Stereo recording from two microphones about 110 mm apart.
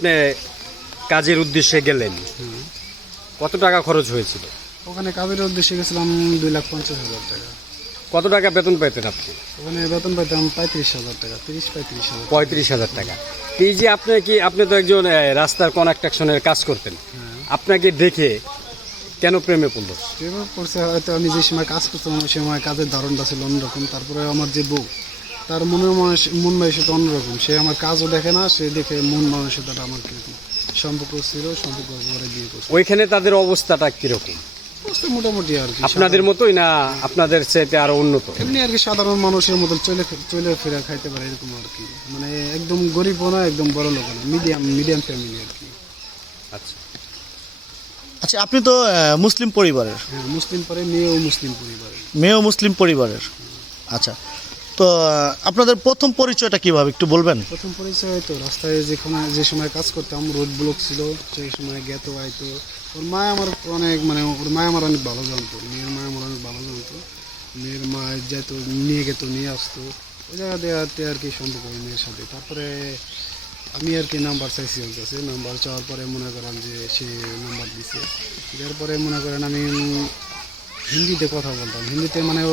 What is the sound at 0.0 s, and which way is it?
Speech, 5° right (ahead or behind).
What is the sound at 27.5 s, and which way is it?
Speech, 5° left (ahead or behind).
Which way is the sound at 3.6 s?
15° left (ahead or behind).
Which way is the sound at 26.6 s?
20° left (ahead or behind).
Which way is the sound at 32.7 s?
25° left (ahead or behind).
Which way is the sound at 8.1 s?
25° left (ahead or behind).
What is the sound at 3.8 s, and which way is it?
A man's voice, 25° left (ahead or behind).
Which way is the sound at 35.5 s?
25° left (ahead or behind).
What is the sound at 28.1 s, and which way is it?
Speech, 15° left (ahead or behind).